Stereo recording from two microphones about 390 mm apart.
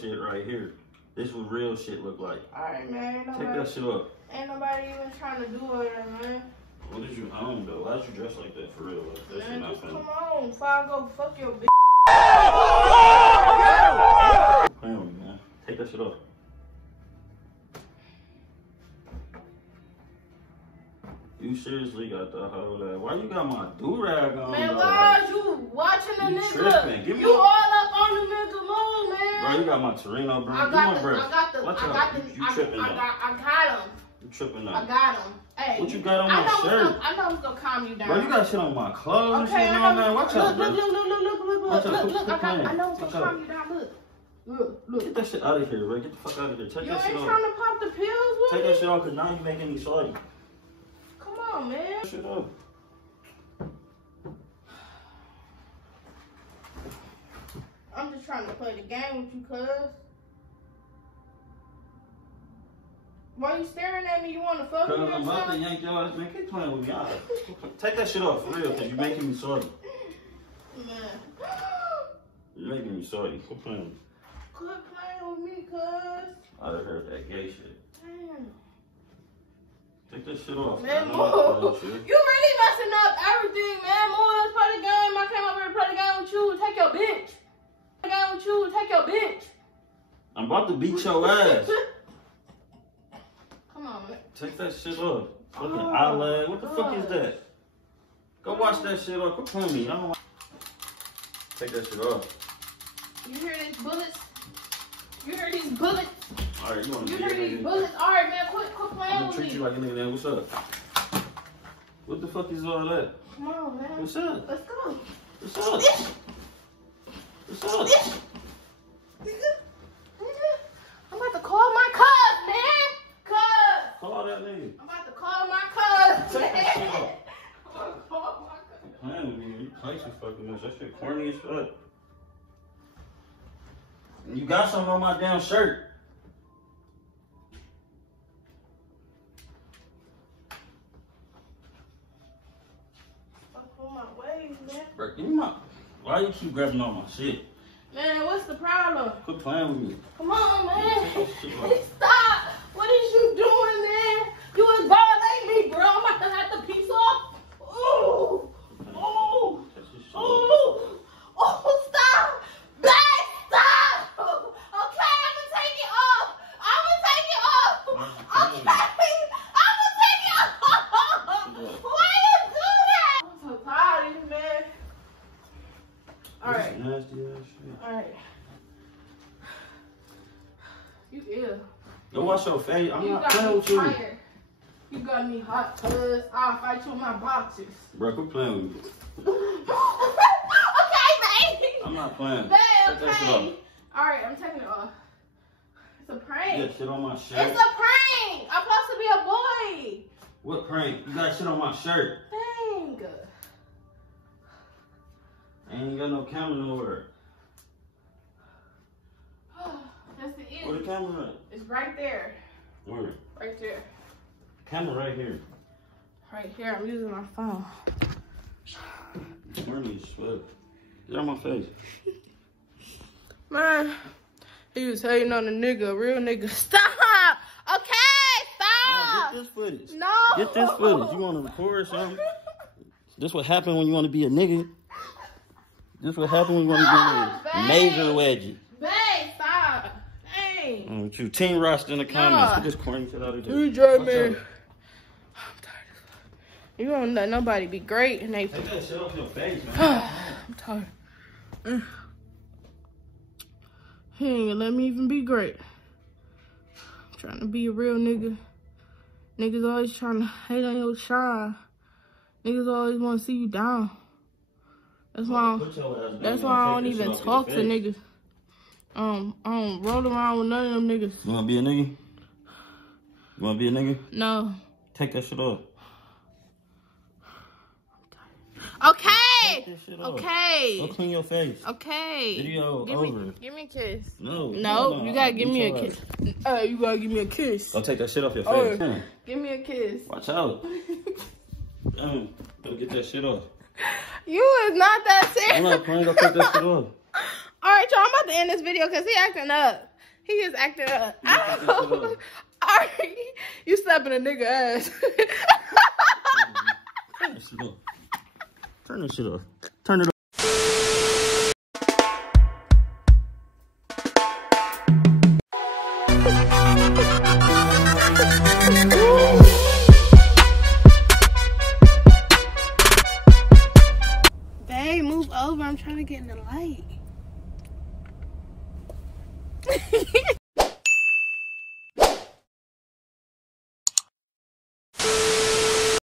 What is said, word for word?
shit right here. This is what real shit look like. Alright, man. Nobody, take that shit up. Ain't nobody even trying to do it, man. What did you own, though? Why'd you dress like that for real? Like, that man, not funny. Come on, before I go fuck your bitch. Playing with me, man. Take that shit up. You seriously got the whole that? Why you got my do-rag on? Man, why are you watching the you nigga? Give me you a... all up on the nigga move, man. Bro, you got my Torino, bro. I got the, I got the, Watch I got the, you, you tripping I, I, got, I got him. You tripping now. I got him. Hey. What you got on I my know shirt? Gonna, I know it's gonna calm you down. Bro, you got shit on my clothes okay, and shit on there. Watch out, bro. Look, look, look, look, look, look, look, look, look. I, got, I know it's gonna calm you down. Look. Look, look. Get that shit out of here, bro. Get the fuck out of here. Take you that shit off. You ain't trying to pop the pills with Take me? that shit off, cause now you making me salty. Come on, man. Shit up. I'm just trying to play the game with you, cuz. Why you staring at me? You want to fuck with me? Cuz I'm about to yank your ass, man. Keep playing with me. Right. Take that shit off, for real, cause you're making me salty. Man. You're making me salty. Quit playing with me. Quit playing with me, cuz. I done heard that gay shit. Damn. Take that shit off. Man, man. More. You really messing up everything, man. More, let's play the game. I came over here to play the game with you. Take your bitch. Play the game with you. Take your bitch. I'm about to beat your ass. Come on, man. Take that shit off. Fucking oh, eyelid. What the God. fuck is that? Go watch that shit off. Quit playing me. I don't want Take that shit off. You hear these bullets? You hear these bullets? Alright, you want to You hear these nigga. bullets? Alright, man, quit, quit playing I'm with me. I'm gonna treat you like a nigga, man. What's up? What the fuck is all that? Come on, man. What's up? Let's go. What's up? What's up? I'm about to call my cuz, man. Cuz. Call that nigga. I'm about to call my cuz, man. I'm about to call my cuz. Playing with me. You play some fucking this. That shit corny as fuck. You got something on my damn shirt. Fuck on my waves, man. Bro, give me my. Why you keep grabbing on my shit? Man, what's the problem? Quit playing with me. Come on, man. Stop. What is you doing, man? You was violating me, bro. I'm about to have to piece off. Ooh. Oh. Oh. Oh, stop. Back, stop. Okay, I'm going to take it off. I'm going to take it off. Okay. I'm going to take it off. Why you do that? I'm so tired of you, man. All right. Nasty ass shit. All right. You ill. Go wash your face. I'm you not playing with you. Tired. You got me hot, cuz I'll fight you with my boxes. Bro, quit playing with me. Okay, babe. I'm not playing. Babe, okay. Take that shit off. Alright, I'm taking it off. It's a prank. You got shit on my shirt. It's a prank. I'm supposed to be a boy. What prank? You got shit on my shirt. Dang. I ain't got no camera nowhere. That's the end. Where the camera at? It's right there. Where? Right there. Camera right here. Right here. I'm using my phone. Where me sweat? Get on my face. Man, he was hating on a nigga, a real nigga. Stop! Okay, stop! Oh, get this footage. No! Get this footage. You want to record or something? This what happened when you want to be a nigga? This what happened when you want to be a nigga? Major wedgie. Babe, stop. Dang. Oh, with you. Team Roster in the comments. Get this corny shit out of there. You drive me. I'm tired as fuck. You don't let nobody be great and they... Take that shit off your face, man. I'm tired. Mm. He ain't gonna let me even be great. I'm trying to be a real nigga. Niggas always trying to hate on your shine. Niggas always want to see you down. That's why, I'm, that's why I don't even talk to niggas. Um, I don't roll around with none of them niggas. You wanna be a nigga? You wanna be a nigga? No. Take that shit off. Okay. Okay. Go clean your face. Okay. Video give over. Me, give me a kiss. No. No, no you gotta give me a kiss. Uh, you gotta give me a kiss. Go take that shit off your face. Oh, give me a kiss. Watch out. Damn. Go get that shit off. You is not that serious. I'm not playing. Go take that shit off. All right, y'all. I'm about to end this video because he acting up. He is acting up. All right. You slapping a nigga ass. Turn that shit off. Turn that shit off. Turn it off. Babe, move over. I'm trying to get in the light.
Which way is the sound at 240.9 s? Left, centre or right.
Centre.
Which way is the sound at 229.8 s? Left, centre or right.
Centre.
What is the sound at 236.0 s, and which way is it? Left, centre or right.
Speech, centre.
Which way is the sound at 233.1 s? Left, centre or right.
Centre.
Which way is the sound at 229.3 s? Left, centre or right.
Centre.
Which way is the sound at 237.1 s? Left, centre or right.
Centre.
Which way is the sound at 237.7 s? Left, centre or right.
Centre.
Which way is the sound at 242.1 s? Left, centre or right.
Centre.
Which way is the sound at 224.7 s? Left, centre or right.
Centre.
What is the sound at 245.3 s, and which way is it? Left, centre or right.
Gasp, centre.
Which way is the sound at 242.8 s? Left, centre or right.
Centre.